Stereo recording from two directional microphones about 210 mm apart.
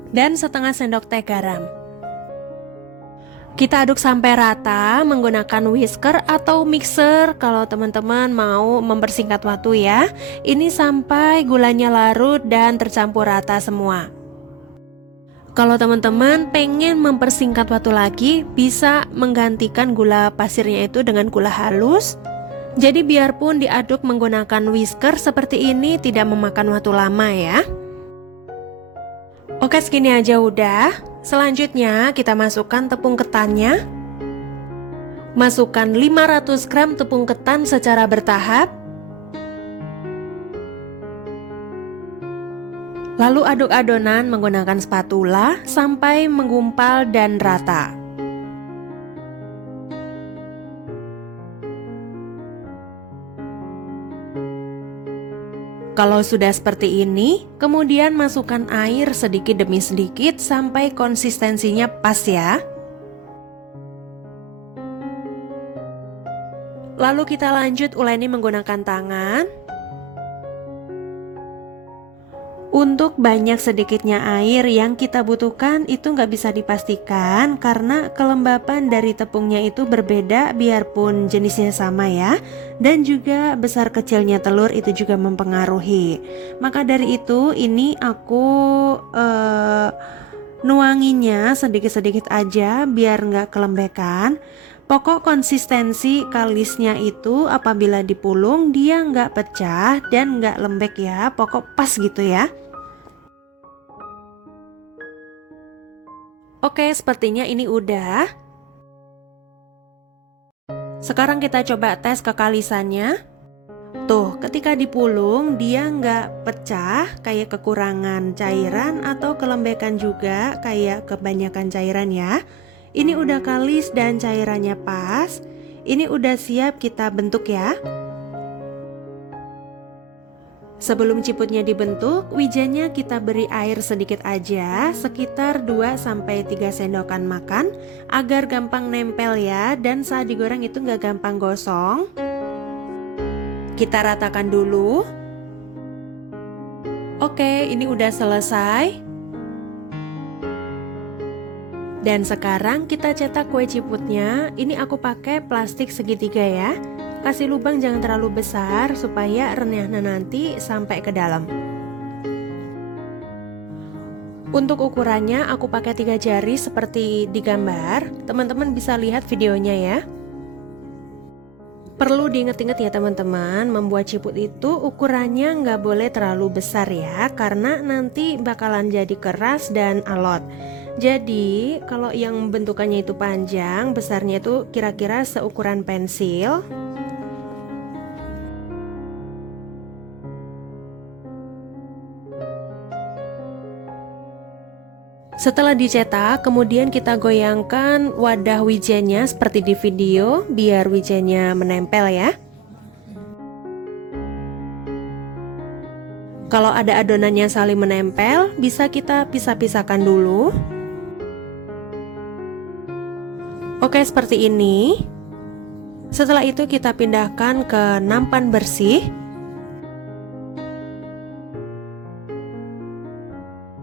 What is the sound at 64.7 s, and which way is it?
Music, centre (ahead or behind).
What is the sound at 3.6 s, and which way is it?
A woman's voice, 50° right (ahead or behind).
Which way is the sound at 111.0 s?
55° right (ahead or behind).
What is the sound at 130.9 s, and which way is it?
Speech, 50° right (ahead or behind).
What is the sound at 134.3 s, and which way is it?
A woman's voice, 55° right (ahead or behind).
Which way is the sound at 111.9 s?
55° right (ahead or behind).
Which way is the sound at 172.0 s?
55° right (ahead or behind).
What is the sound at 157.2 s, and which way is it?
A woman's voice, 55° right (ahead or behind).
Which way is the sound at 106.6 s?
50° right (ahead or behind).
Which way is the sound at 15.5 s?
50° right (ahead or behind).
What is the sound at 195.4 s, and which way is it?
Speech, 50° right (ahead or behind).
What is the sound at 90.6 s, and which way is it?
Speech, 55° right (ahead or behind).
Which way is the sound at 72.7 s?
55° right (ahead or behind).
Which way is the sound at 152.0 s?
55° right (ahead or behind).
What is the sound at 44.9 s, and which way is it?
A woman's voice, 55° right (ahead or behind).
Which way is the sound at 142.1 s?
Centre (ahead or behind).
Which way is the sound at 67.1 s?
50° right (ahead or behind).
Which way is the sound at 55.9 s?
55° right (ahead or behind).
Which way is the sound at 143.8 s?
50° right (ahead or behind).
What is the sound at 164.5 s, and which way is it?
A woman's voice, 50° right (ahead or behind).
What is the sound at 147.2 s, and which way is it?
A woman's voice, 50° right (ahead or behind).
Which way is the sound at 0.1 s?
50° right (ahead or behind).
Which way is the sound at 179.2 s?
55° right (ahead or behind).